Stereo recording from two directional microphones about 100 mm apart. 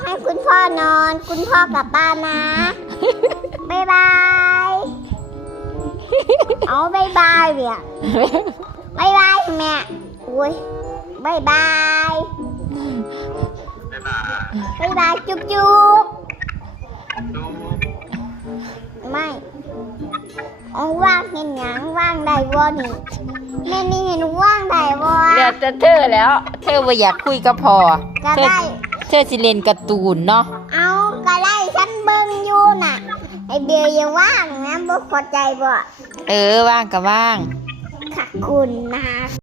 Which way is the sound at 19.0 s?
25° right (ahead or behind).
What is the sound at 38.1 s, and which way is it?
Speech, 35° right (ahead or behind).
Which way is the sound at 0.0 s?
25° right (ahead or behind).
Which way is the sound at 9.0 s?
20° right (ahead or behind).